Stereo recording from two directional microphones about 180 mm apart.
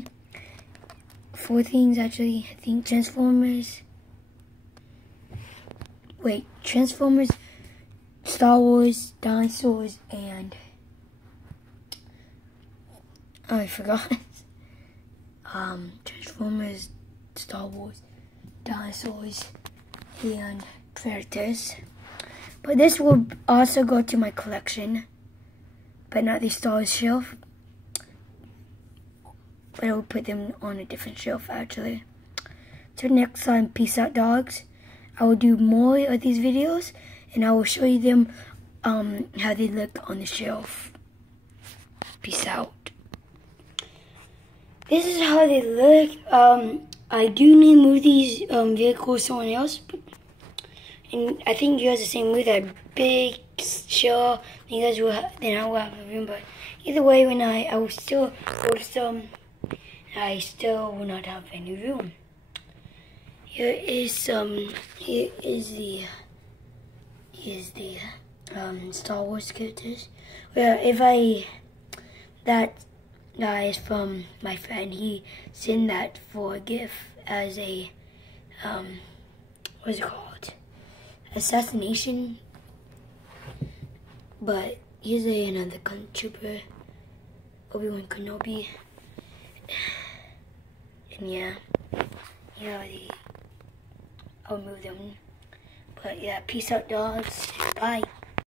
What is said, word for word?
Four things actually. I think Transformers. Wait, Transformers, Star Wars, dinosaurs, and oh, I forgot. um, Transformers, Star Wars, dinosaurs, and Predators. But this will also go to my collection, but not the Star Wars shelf. But I will put them on a different shelf actually. So next time, peace out, dogs. I will do more of these videos, and I will show you them um, how they look on the shelf. Peace out. This is how they look. Um, I do need to move these um, vehicles someone else, but, and I think you guys are saying move that big shelf. You guys will have, then I will have a room. But either way, when I I will still order some, I still will not have any room. Here is some. Here is the. Here's the um, Star Wars characters. Well, if I that guy is from my friend. He sent that for a gift as a um, what's it called? Assassination. But here's a, another trooper, Obi-Wan Kenobi, and yeah, yeah. The, I'll move them. But yeah, peace out, dogs. Bye.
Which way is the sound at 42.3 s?
5° right (ahead or behind).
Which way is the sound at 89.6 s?
25° left (ahead or behind).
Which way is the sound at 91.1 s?
20° left (ahead or behind).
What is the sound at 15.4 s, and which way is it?
A woman's voice, 15° left (ahead or behind).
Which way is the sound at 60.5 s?
10° left (ahead or behind).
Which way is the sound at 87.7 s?
25° left (ahead or behind).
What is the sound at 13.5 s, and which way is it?
Speech, 20° left (ahead or behind).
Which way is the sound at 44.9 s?
Centre (ahead or behind).